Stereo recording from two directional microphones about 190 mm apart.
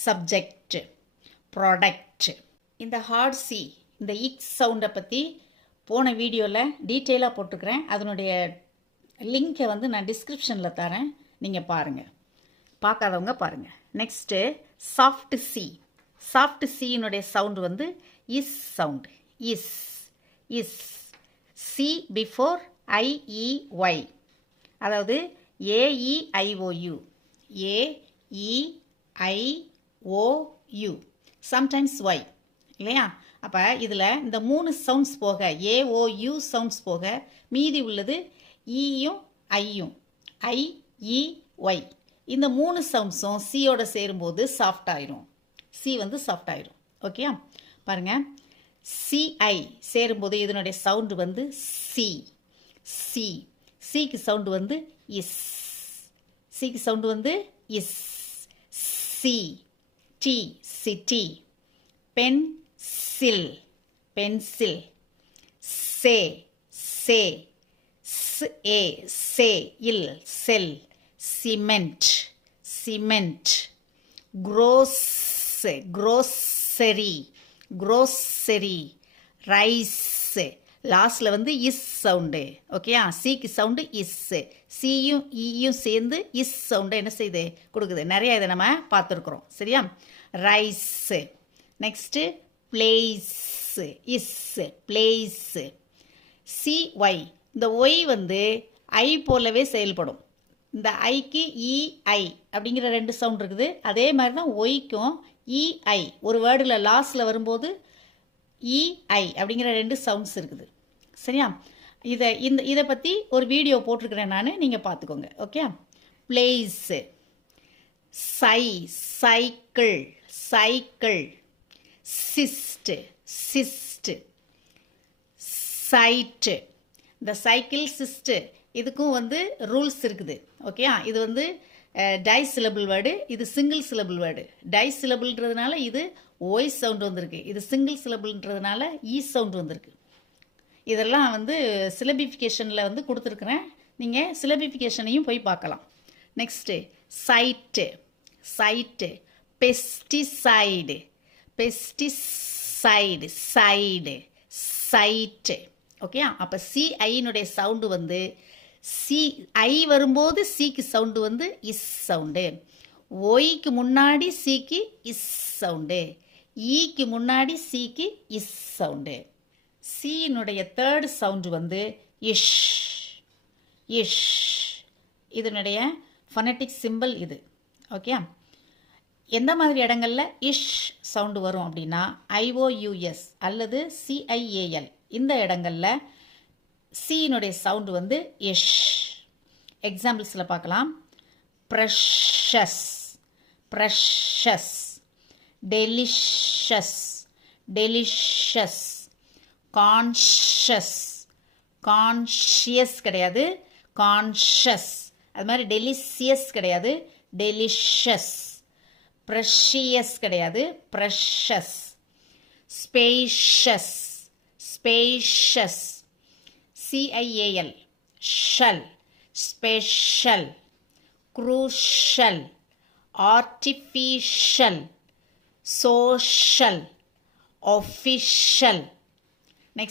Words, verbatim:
subject, product. இந்த hard C, இந்த X sound பற்றி போன வீடியோவில் டீட்டெயிலாக போட்டுக்கிறேன். அதனுடைய லிங்கை வந்து நான் டிஸ்கிரிப்ஷனில் தரேன், நீங்கள் பாருங்கள், பார்க்காதவங்க பாருங்கள். Next soft C. Soft சியினுடைய sound வந்து is sound. Is is C before ஐஇஒய், அதாவது ஏஇஐஓயு, ஏஇஐஓயு, சம்டைம்ஸ் ஒய் இல்லையா? அப்போ இதில் இந்த மூணு சவுண்ட்ஸ் போக, ஏஓயு சவுண்ட்ஸ் போக மீதி உள்ளது ஈயும் ஐயும், ஐஇஒய். இந்த மூணு சவுண்ட்ஸும் சியோட சேரும்போது சாஃப்ட் ஆயிரும். சி வந்து சாஃப்ட் ஆயிரும். ஓகே, பாருங்க. சிஐ சேரும்போது இதனுடைய சவுண்டு வந்து சி. சி சிக்கு சவுண்டு வந்து இஸ். சிக்கு சவுண்டு வந்து is. C D city. Pencil pencil. Say say A say will sell. Cement cement. gross grocery grocery. Rice லாஸ்டில் வந்து இஸ் சவுண்டு. ஓகேயா? சிக்கு சவுண்டு இஸ். சியும் ஈயும் சேர்ந்து இஸ் சவுண்டு என்ன செய்யுது கொடுக்குது. நிறைய இதை நம்ம பார்த்துருக்குறோம். சரியா? Rice. Next place. Is place. C Y. இந்த ஒய் வந்து ஐ போலவே செயல்படும். இந்த ஐக்கு இஐ அப்படிங்கிற ரெண்டு சவுண்ட் இருக்குது. அதே மாதிரி தான் ஒய்க்கும் இஐ ஒரு வேர்டில் லாஸ்டில் வரும்போது இஐ அப்படிங்கிற ரெண்டு சவுண்ட்ஸ் இருக்குது. சரியா? இதை இந்த இதை பற்றி ஒரு வீடியோ போட்டிருக்கிறேன் நான், நீங்கள் பார்த்துக்கோங்க. ஓகே. பிளேஸ். சை cycle cycle. Cyst cyst. Site. இந்த சைக்கிள் சிஸ்ட் இதுக்கும் வந்து ரூல்ஸ் இருக்குது. ஓகே, இது வந்து டை சிலபிள் வேர்டு, இது சிங்கிள் சிலபிள் வேர்டு. டை சிலபிள்ன்றதுனால இது ஒய் சவுண்ட் வந்திருக்கு, இது சிங்கிள் சிலபிள்ன்றதுனால இ சவுண்ட் வந்திருக்கு. இதெல்லாம் வந்து சிலபிஃபிகேஷனில் வந்து கொடுத்துருக்குறேன், நீங்கள் சிலபிஃபிகேஷனையும் போய் பார்க்கலாம். Next site site. Pesticide pesticide side site. Okay, அப்போ சிஐனுடைய சவுண்டு வந்து சி ஐ வரும்போது சிக்கு சவுண்டு வந்து இஸ் சவுண்டு. ஒய்க்கு முன்னாடி சிக்கு இஸ் சவுண்டு. ஈக்கு முன்னாடி சிக்கு இஸ் சவுண்டு. சியினுடைய தேர்டு சவுண்டு வந்து இஷ் இஷ். இதனுடைய ஃபனட்டிக் சிம்பிள் இது. ஓகே, எந்த மாதிரி இடங்களில் இஷ் சவுண்டு வரும் அப்படின்னா ஐஓயூஎஸ் அல்லது சிஐஏஎல், இந்த இடங்களில் சியினுடைய சவுண்டு வந்து இஷ். எக்ஸாம்பிள்ஸில் பார்க்கலாம். Precious precious. டெலிஷஸ் டெலிஷஸ். கான்ஷியஸ் கான்ஷியஸ் கிடையாது, கான்ஷியஸ். அது மாதிரி டெலிசியஸ் கிடையாது, டெலிஷஸ். ப்ரெஷியஸ் கிடையாது, precious. Spaces spaces. சிஐஏஎல் shall special. க்ரூஷல். Artificial. Social. Official.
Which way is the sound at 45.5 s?
25° left (ahead or behind).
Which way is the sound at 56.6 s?
30° left (ahead or behind).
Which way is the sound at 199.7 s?
40° left (ahead or behind).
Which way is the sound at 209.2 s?
30° left (ahead or behind).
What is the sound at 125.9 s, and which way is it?
A woman's voice, 45° left (ahead or behind).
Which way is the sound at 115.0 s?
30° left (ahead or behind).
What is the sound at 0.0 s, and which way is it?
A woman's voice, 35° left (ahead or behind).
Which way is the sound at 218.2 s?
35° left (ahead or behind).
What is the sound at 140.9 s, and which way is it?
A woman's voice, 40° left (ahead or behind).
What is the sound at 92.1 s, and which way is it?
A woman's voice, 35° left (ahead or behind).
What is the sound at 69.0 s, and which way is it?
A woman's voice, 35° left (ahead or behind).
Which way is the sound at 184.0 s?
25° left (ahead or behind).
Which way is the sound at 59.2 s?
30° left (ahead or behind).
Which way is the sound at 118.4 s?
40° left (ahead or behind).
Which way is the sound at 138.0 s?
40° left (ahead or behind).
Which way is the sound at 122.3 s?
45° left (ahead or behind).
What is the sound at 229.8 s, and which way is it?
Speech, 30° left (ahead or behind).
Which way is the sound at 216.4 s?
35° left (ahead or behind).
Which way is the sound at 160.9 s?
45° left (ahead or behind).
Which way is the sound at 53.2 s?
35° left (ahead or behind).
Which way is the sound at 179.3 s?
30° left (ahead or behind).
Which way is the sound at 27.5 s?
40° left (ahead or behind).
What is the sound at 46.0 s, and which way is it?
A woman's voice, 25° left (ahead or behind).